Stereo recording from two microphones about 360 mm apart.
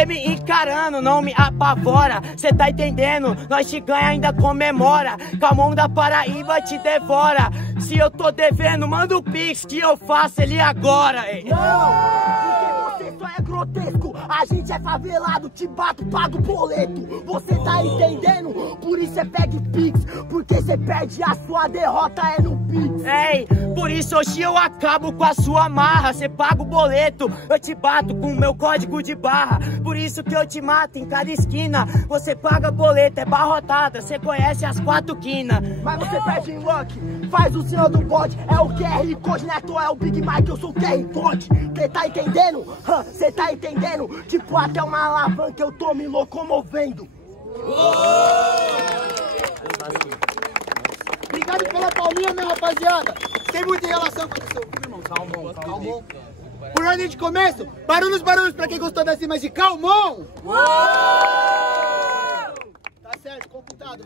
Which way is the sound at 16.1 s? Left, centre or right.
Centre.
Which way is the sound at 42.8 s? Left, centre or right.
Centre.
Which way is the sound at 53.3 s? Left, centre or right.
Right.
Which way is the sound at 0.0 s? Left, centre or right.
Centre.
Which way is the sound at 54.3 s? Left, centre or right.
Left.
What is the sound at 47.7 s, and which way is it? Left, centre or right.
Chant, centre.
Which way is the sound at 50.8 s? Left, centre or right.
Left.